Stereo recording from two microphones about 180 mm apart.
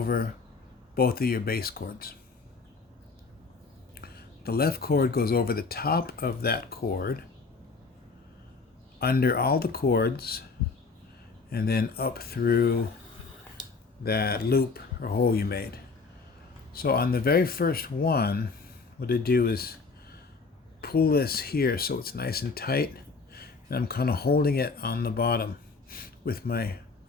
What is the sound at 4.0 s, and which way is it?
Speech, 60° left (ahead or behind).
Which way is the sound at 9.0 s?
60° left (ahead or behind).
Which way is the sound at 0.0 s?
55° left (ahead or behind).